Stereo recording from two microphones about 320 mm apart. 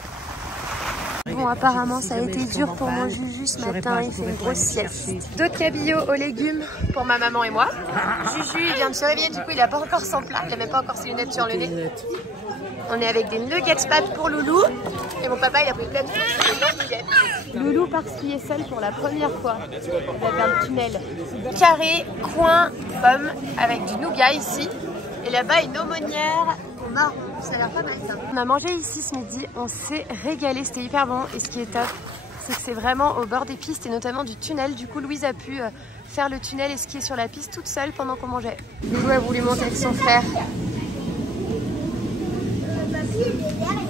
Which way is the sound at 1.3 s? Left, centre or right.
Centre.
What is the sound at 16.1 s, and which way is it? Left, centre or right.
Speech, right.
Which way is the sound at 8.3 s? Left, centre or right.
Centre.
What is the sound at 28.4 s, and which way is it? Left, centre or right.
Speech, centre.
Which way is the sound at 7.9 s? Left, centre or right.
Centre.